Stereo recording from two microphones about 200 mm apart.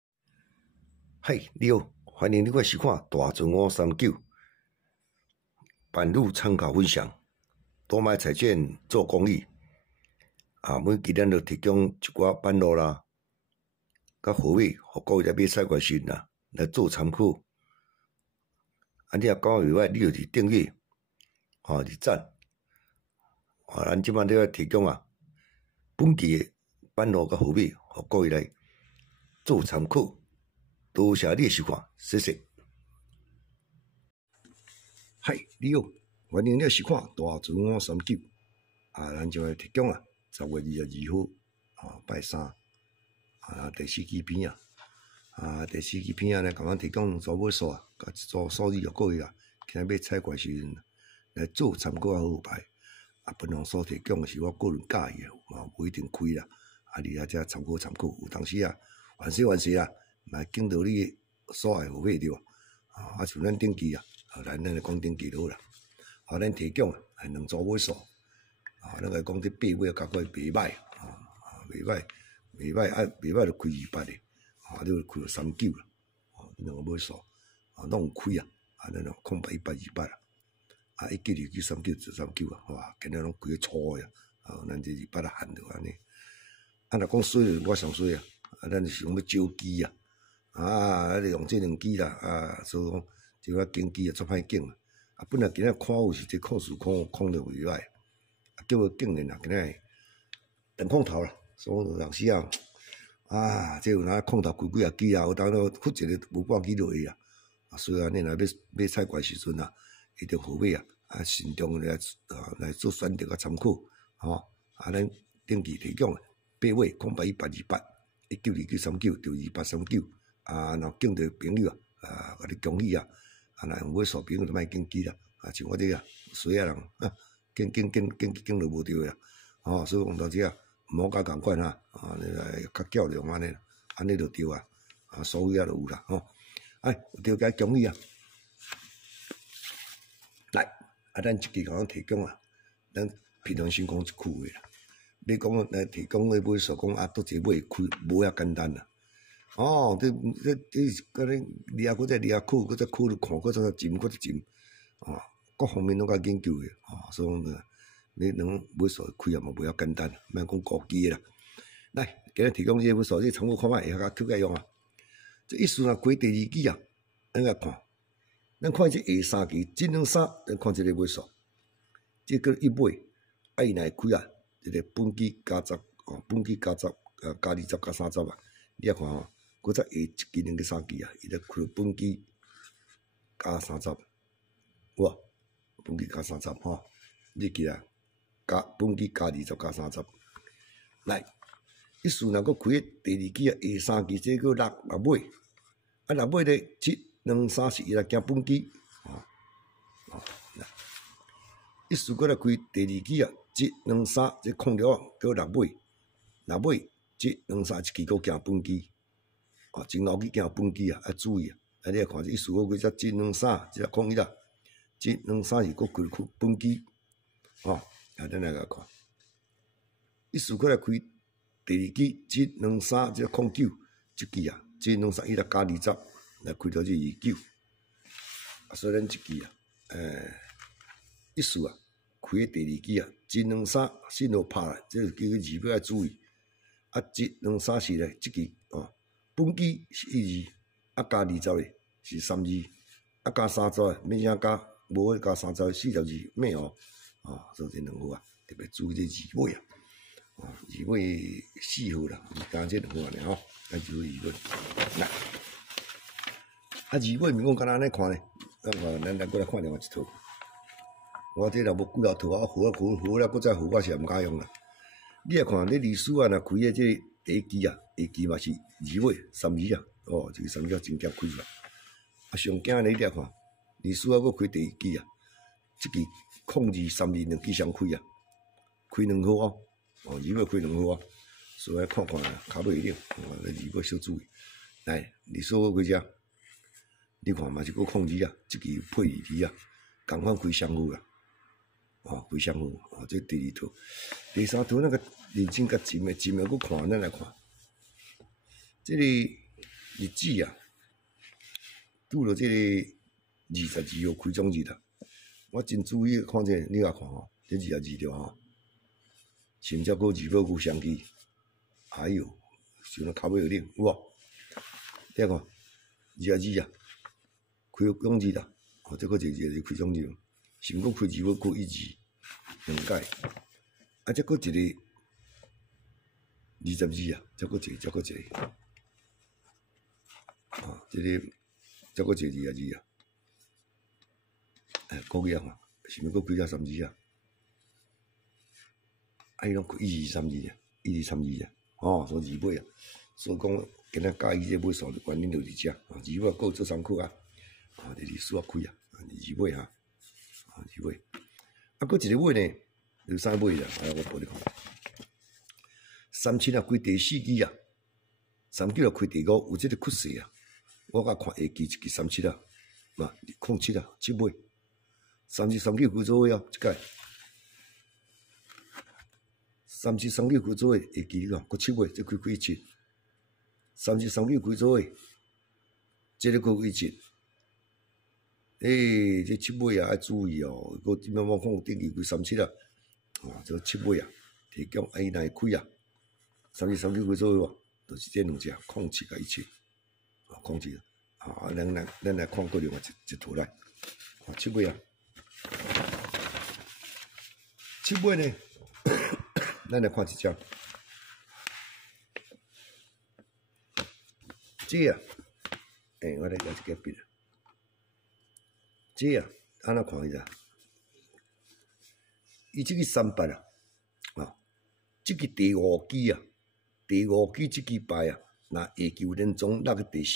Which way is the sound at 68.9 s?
45° right (ahead or behind).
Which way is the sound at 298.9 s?
55° right (ahead or behind).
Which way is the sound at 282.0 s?
90° right.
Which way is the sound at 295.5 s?
55° right (ahead or behind).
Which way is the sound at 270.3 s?
55° right (ahead or behind).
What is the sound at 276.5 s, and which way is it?
Speech, 55° right (ahead or behind).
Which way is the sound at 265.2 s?
60° right (ahead or behind).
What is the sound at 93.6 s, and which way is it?
Speech, 55° right (ahead or behind).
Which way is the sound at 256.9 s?
50° right (ahead or behind).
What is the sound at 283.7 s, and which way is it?
Speech, 50° right (ahead or behind).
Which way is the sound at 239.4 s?
55° right (ahead or behind).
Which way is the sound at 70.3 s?
50° right (ahead or behind).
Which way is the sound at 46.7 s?
50° right (ahead or behind).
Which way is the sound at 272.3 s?
55° right (ahead or behind).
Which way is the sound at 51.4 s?
50° right (ahead or behind).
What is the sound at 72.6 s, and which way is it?
Speech, 55° right (ahead or behind).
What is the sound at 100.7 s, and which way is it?
Speech, 50° right (ahead or behind).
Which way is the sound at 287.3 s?
55° right (ahead or behind).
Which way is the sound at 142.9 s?
50° right (ahead or behind).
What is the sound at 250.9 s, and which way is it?
Speech, 50° right (ahead or behind).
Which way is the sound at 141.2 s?
55° right (ahead or behind).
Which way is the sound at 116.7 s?
50° right (ahead or behind).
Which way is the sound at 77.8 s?
50° right (ahead or behind).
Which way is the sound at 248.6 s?
45° right (ahead or behind).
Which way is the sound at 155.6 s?
50° right (ahead or behind).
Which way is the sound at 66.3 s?
50° right (ahead or behind).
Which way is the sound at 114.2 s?
50° right (ahead or behind).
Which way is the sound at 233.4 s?
55° right (ahead or behind).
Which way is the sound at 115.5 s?
50° right (ahead or behind).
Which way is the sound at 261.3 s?
50° right (ahead or behind).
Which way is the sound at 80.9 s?
50° right (ahead or behind).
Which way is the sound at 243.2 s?
55° right (ahead or behind).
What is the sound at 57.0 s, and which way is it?
Speech, 50° right (ahead or behind).